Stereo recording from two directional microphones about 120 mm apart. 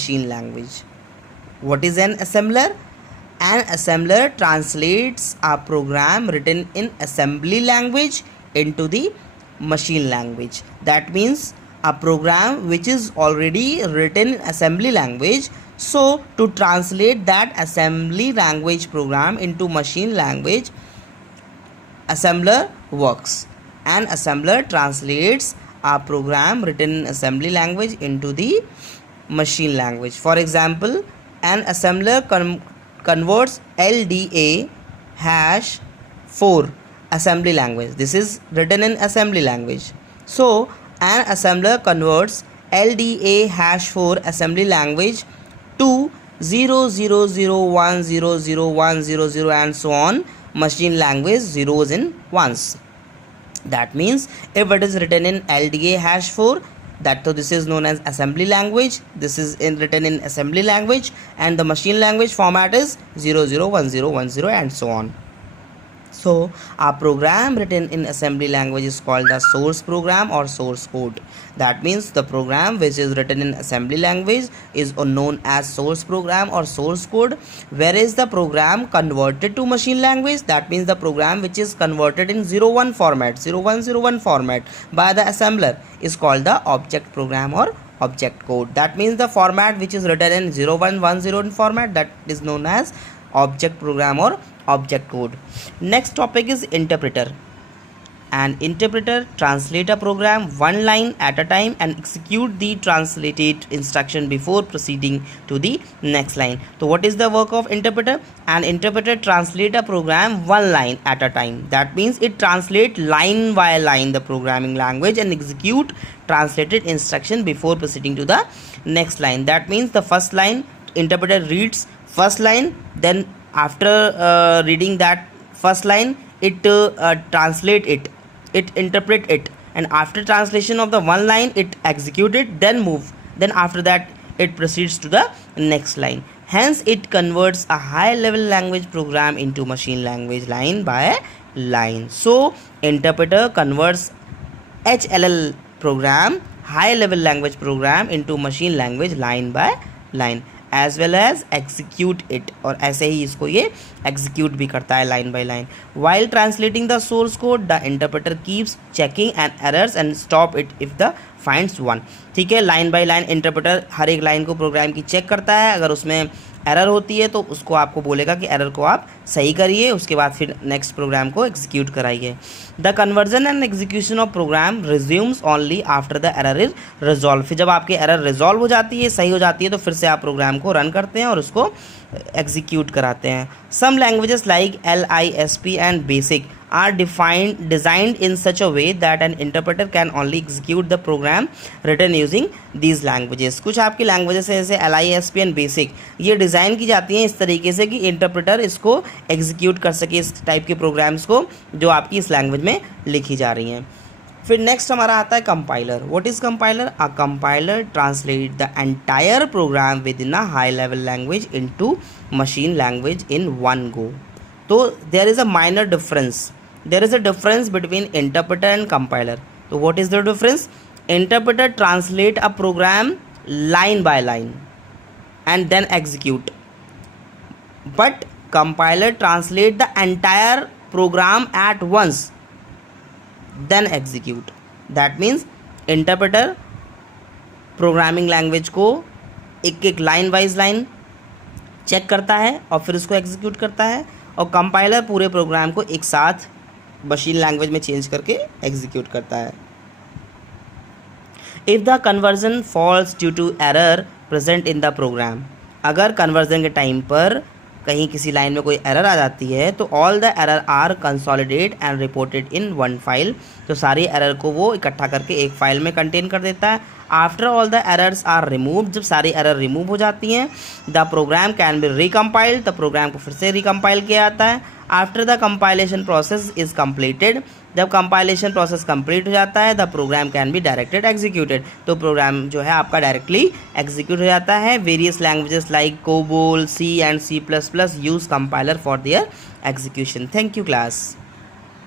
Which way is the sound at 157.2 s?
15° right (ahead or behind).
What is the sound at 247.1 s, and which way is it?
Speech, 25° right (ahead or behind).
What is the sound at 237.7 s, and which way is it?
Speech, 15° right (ahead or behind).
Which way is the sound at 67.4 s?
25° right (ahead or behind).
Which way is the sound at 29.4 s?
30° right (ahead or behind).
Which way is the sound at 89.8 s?
20° right (ahead or behind).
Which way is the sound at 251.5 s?
15° right (ahead or behind).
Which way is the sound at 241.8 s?
20° right (ahead or behind).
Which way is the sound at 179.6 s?
15° right (ahead or behind).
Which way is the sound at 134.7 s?
10° right (ahead or behind).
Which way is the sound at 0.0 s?
25° right (ahead or behind).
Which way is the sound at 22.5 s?
25° right (ahead or behind).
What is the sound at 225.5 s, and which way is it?
Speech, 15° right (ahead or behind).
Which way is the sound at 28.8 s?
10° right (ahead or behind).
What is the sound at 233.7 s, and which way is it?
Speech, 20° right (ahead or behind).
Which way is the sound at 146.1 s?
25° right (ahead or behind).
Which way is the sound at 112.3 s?
10° right (ahead or behind).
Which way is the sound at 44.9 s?
25° right (ahead or behind).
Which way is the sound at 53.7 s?
25° right (ahead or behind).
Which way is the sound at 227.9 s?
20° right (ahead or behind).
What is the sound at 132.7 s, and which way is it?
A man's voice, 10° right (ahead or behind).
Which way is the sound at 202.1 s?
20° right (ahead or behind).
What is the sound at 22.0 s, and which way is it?
Speech, 30° right (ahead or behind).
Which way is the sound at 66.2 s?
30° right (ahead or behind).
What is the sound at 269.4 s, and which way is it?
Speech, 20° right (ahead or behind).